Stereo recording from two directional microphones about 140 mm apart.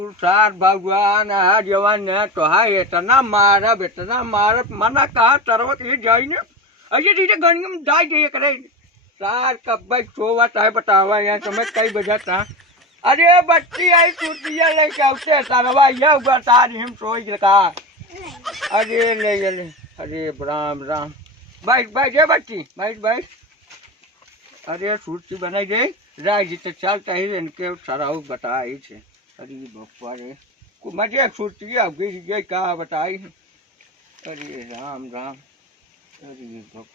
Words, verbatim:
सात भगवान आ जवान ने तो हाय इतना मारा इतना मारा मना कहा तरवत ये जाई ने अजे रीते गणी में जाई जाई करे सार कब भाई सोवा चाहे बतावा यहाँ समय कई बजा था अरे बच्ची आई कुर्तिया लेके उसे तरवा ये उगा तार हम सोई लगा अरे ले ले अरे राम राम भाई भाई जे बच्ची भाई भाई अरे सूची बनाई दे राय जीते चलता ही इनके सारा बताई छे अरे बप्पा रे को मजे सूची अब गई का बताई अरे राम राम अरे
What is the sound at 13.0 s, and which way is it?
Speech, 40° right (ahead or behind).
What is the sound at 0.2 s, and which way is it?
Speech, 40° right (ahead or behind).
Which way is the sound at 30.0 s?
45° right (ahead or behind).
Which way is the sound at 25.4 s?
45° right (ahead or behind).